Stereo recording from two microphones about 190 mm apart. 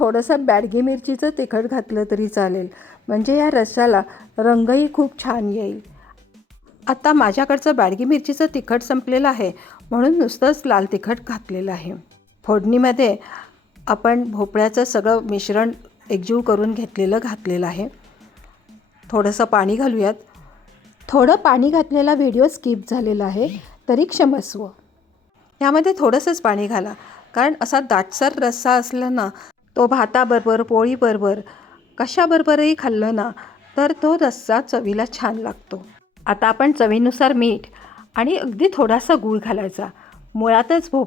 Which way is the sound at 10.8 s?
50° left (ahead or behind).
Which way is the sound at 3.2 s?
10° left (ahead or behind).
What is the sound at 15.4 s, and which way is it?
Speech, 50° left (ahead or behind).